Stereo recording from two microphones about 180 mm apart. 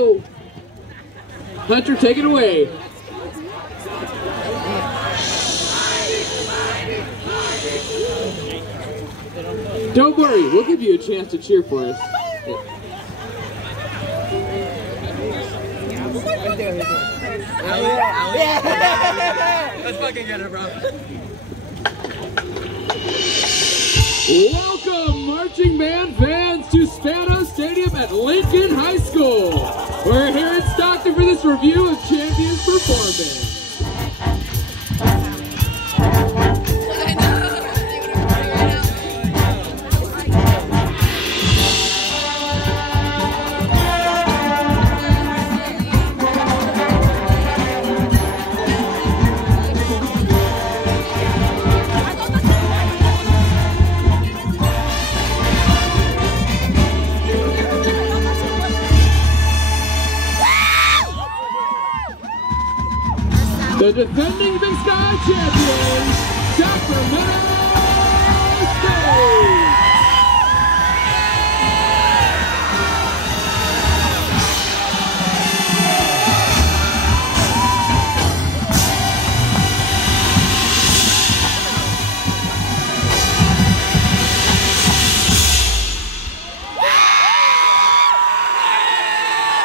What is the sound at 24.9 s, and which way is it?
Music, 90° left.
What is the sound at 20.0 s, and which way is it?
A man's voice, 70° right (ahead or behind).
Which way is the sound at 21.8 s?
10° left (ahead or behind).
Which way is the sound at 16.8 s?
75° right (ahead or behind).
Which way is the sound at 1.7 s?
90° left.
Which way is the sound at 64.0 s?
90° left.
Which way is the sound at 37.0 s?
55° left (ahead or behind).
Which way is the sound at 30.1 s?
90° left.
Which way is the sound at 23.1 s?
45° left (ahead or behind).